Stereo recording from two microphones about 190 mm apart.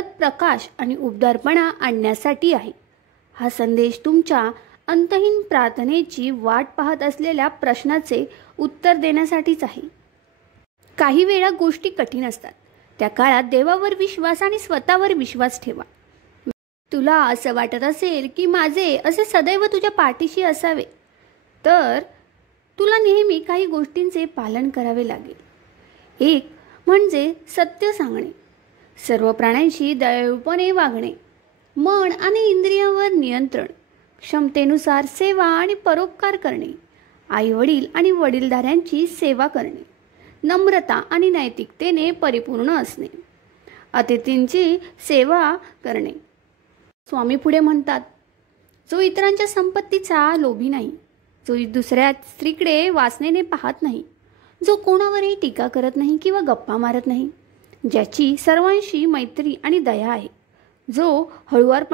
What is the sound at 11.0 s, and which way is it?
A woman's voice, 55° right (ahead or behind).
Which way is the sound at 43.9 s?
60° right (ahead or behind).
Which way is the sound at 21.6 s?
60° right (ahead or behind).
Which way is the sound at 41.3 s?
60° right (ahead or behind).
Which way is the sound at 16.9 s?
55° right (ahead or behind).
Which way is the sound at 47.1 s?
50° right (ahead or behind).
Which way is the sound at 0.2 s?
60° right (ahead or behind).